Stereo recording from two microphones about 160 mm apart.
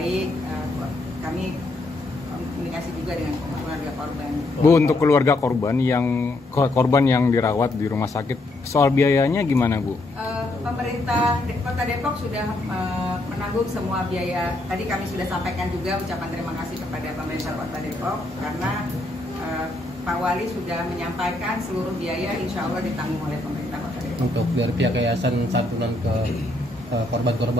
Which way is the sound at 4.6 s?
20° left (ahead or behind).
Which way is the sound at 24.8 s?
90° right.